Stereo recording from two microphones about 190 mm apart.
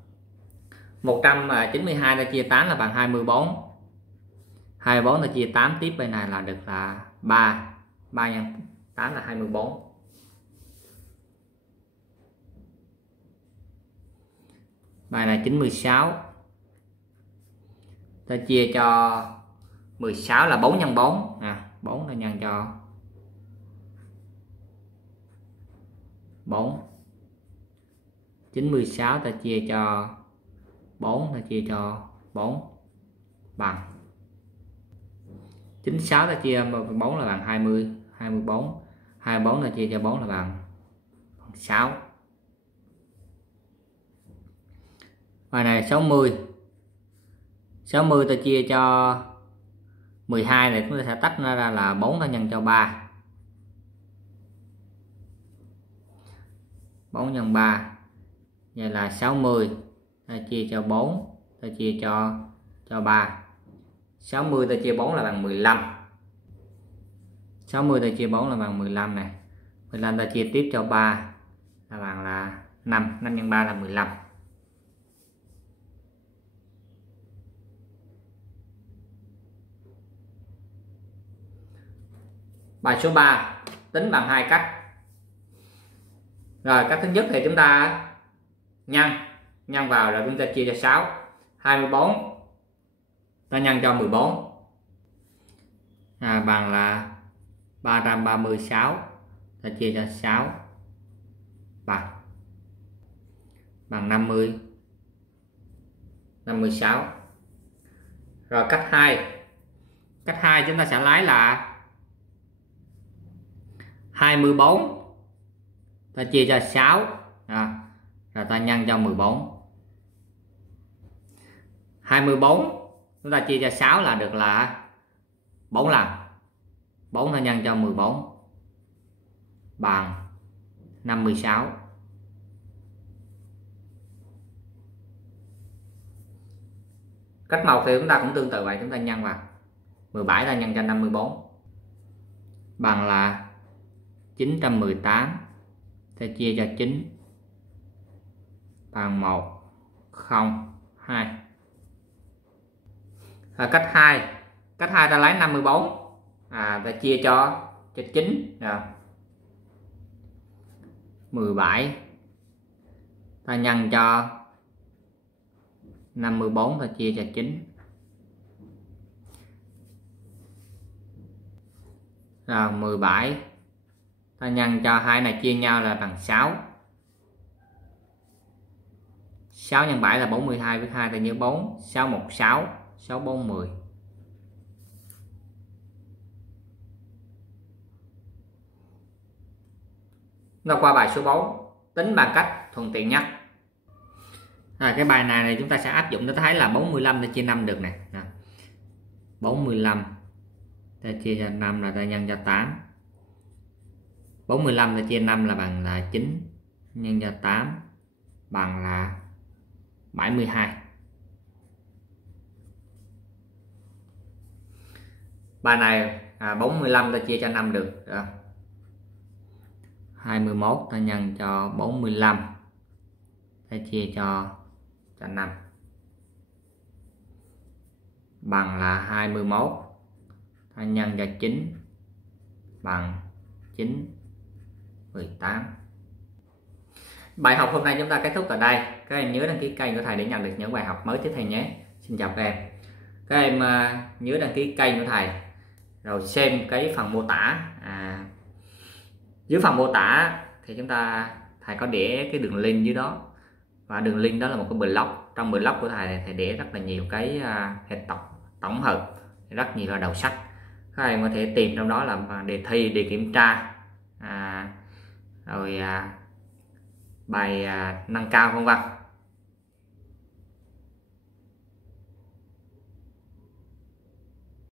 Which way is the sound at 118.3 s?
35° right (ahead or behind).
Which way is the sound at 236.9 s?
15° right (ahead or behind).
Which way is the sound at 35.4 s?
35° right (ahead or behind).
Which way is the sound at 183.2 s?
20° right (ahead or behind).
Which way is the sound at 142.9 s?
35° right (ahead or behind).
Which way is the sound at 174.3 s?
20° right (ahead or behind).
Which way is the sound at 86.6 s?
20° right (ahead or behind).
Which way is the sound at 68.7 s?
25° right (ahead or behind).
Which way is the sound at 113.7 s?
35° right (ahead or behind).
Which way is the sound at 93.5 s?
40° right (ahead or behind).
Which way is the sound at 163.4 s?
20° right (ahead or behind).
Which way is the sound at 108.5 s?
25° right (ahead or behind).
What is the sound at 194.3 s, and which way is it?
Speech, 30° right (ahead or behind).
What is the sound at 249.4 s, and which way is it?
Speech, 10° right (ahead or behind).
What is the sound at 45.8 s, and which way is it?
Speech, 25° right (ahead or behind).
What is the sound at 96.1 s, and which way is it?
A woman's voice, 40° right (ahead or behind).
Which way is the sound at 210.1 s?
40° right (ahead or behind).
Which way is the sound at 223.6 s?
25° right (ahead or behind).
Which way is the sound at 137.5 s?
15° right (ahead or behind).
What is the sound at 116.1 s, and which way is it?
Speech, 35° right (ahead or behind).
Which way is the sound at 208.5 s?
40° right (ahead or behind).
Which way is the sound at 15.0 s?
35° right (ahead or behind).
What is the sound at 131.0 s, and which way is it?
Speech, 35° right (ahead or behind).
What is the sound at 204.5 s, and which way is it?
Speech, 50° right (ahead or behind).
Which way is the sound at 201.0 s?
50° right (ahead or behind).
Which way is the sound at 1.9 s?
30° right (ahead or behind).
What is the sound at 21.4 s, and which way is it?
Speech, 35° right (ahead or behind).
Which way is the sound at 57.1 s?
25° right (ahead or behind).